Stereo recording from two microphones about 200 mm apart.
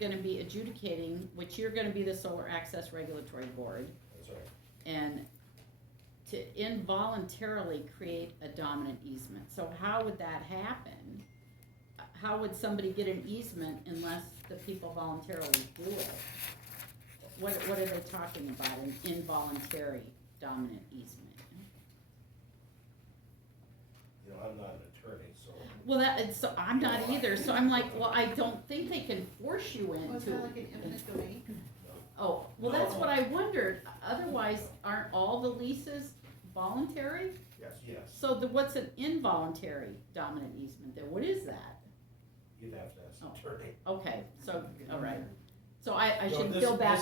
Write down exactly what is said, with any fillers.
gonna be adjudicating, which you're gonna be the Solar Access Regulatory Board, That's right. and to involuntarily create a dominant easement. So how would that happen? How would somebody get an easement unless the people voluntarily do it? What, what are they talking about, an involuntary dominant easement? You know, I'm not an attorney, so. Well, that, so I'm not either, so I'm like, well, I don't think they can force you into. Well, it's not like an eminent domain. Oh, well, that's what I wondered, otherwise, aren't all the leases voluntary? Yes, yes. So the, what's an involuntary dominant easement then, what is that? You'd have to ask the attorney. Okay, so, all right, so I, I should feel bad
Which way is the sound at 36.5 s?
65° right (ahead or behind).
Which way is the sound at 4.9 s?
65° right (ahead or behind).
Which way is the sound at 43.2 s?
70° right (ahead or behind).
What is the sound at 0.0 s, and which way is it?
Speech, 65° right (ahead or behind).